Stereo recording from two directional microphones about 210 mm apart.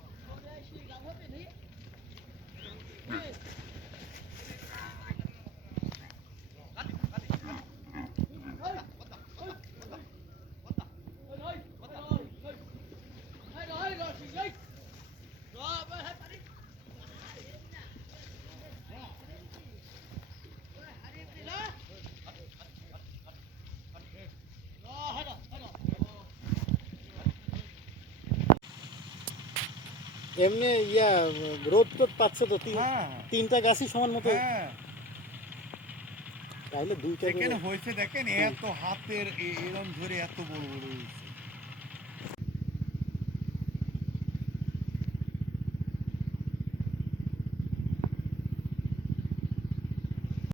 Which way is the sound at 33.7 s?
35° left (ahead or behind).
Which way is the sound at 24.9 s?
45° right (ahead or behind).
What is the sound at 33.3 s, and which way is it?
Speech, 35° left (ahead or behind).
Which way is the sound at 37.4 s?
45° right (ahead or behind).